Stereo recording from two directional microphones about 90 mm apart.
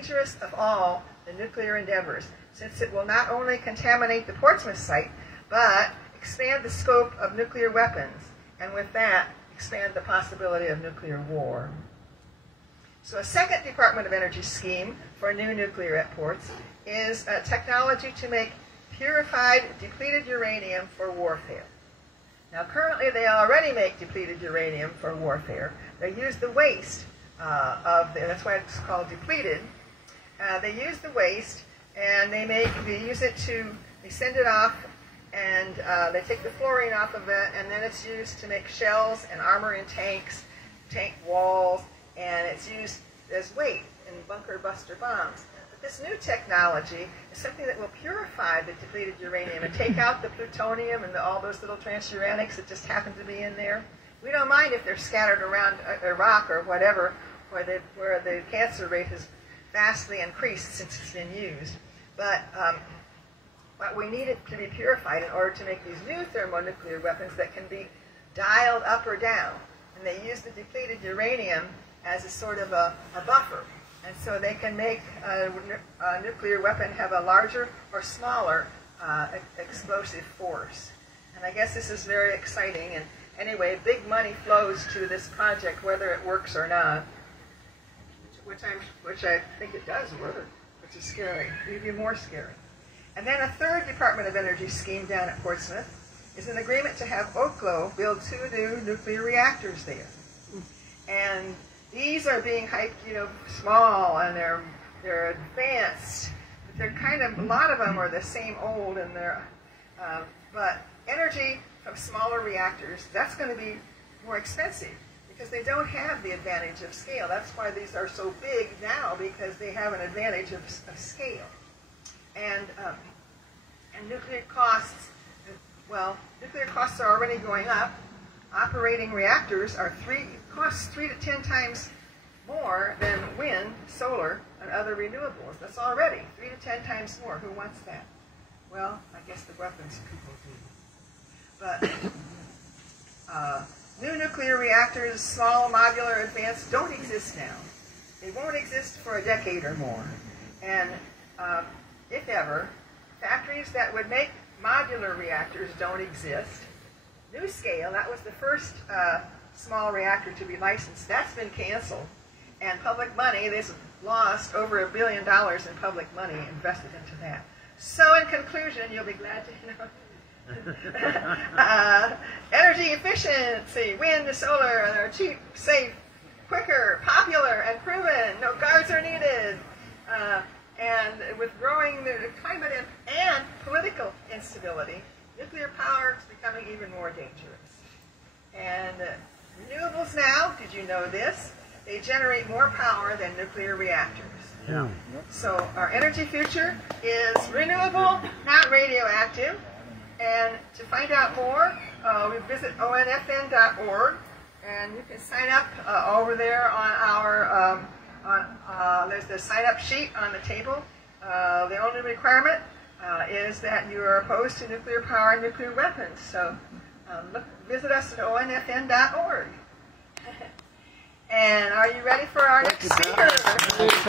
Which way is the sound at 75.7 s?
5° left (ahead or behind).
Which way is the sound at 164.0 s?
Centre (ahead or behind).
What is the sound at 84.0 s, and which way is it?
A man's voice, centre (ahead or behind).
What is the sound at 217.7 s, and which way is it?
Speech, centre (ahead or behind).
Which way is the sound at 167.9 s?
Centre (ahead or behind).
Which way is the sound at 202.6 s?
Centre (ahead or behind).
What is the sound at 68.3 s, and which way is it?
A man's voice, centre (ahead or behind).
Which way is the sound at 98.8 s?
20° left (ahead or behind).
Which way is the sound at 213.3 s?
Centre (ahead or behind).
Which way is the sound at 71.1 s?
5° left (ahead or behind).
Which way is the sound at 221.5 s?
10° right (ahead or behind).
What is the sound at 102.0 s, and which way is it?
A woman's voice, centre (ahead or behind).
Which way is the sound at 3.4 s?
Centre (ahead or behind).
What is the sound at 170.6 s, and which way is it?
Speech, 10° left (ahead or behind).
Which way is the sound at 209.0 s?
5° right (ahead or behind).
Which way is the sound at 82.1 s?
15° left (ahead or behind).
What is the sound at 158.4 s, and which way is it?
A man's voice, centre (ahead or behind).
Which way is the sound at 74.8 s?
20° left (ahead or behind).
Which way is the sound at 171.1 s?
Centre (ahead or behind).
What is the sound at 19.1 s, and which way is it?
Speech, centre (ahead or behind).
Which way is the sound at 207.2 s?
10° right (ahead or behind).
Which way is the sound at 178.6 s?
Centre (ahead or behind).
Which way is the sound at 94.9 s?
Centre (ahead or behind).